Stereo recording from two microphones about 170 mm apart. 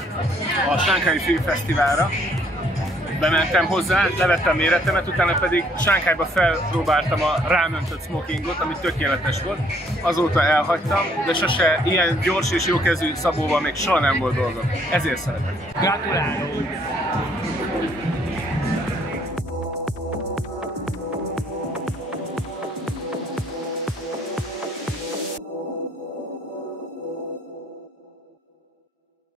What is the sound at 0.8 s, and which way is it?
Speech, centre (ahead or behind).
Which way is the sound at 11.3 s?
30° left (ahead or behind).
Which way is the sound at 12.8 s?
Centre (ahead or behind).